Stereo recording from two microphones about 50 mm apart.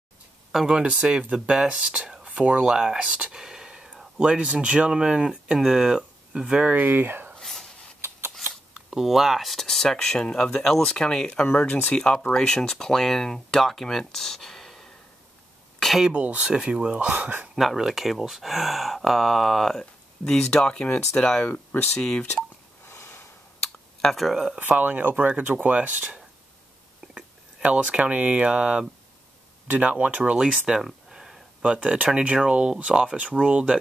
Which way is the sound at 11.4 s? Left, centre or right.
Left.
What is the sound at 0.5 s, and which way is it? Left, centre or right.
Speech, centre.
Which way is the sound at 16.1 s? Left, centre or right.
Right.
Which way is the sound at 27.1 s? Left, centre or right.
Right.